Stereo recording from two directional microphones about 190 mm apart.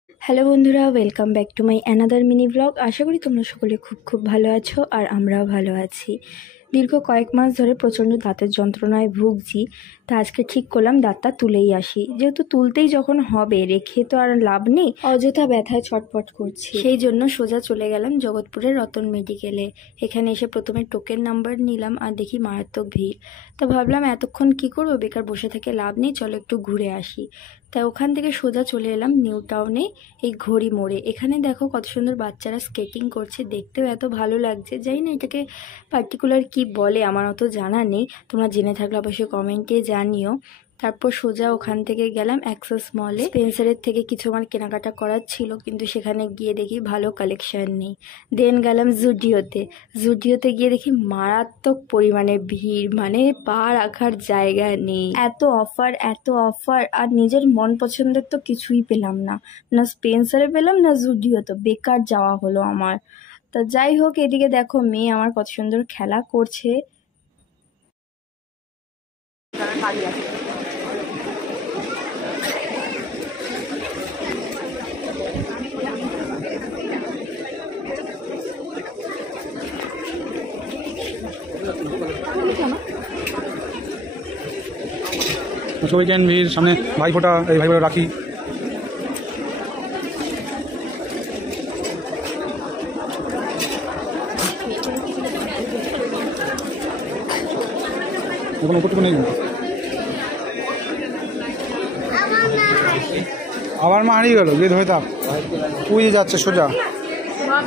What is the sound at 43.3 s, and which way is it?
A woman's voice, 50° left (ahead or behind).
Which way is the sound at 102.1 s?
50° left (ahead or behind).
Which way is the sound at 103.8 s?
45° right (ahead or behind).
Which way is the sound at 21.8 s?
45° left (ahead or behind).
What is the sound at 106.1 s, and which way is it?
A man's voice, 15° right (ahead or behind).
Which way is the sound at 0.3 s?
45° left (ahead or behind).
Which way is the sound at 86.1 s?
30° right (ahead or behind).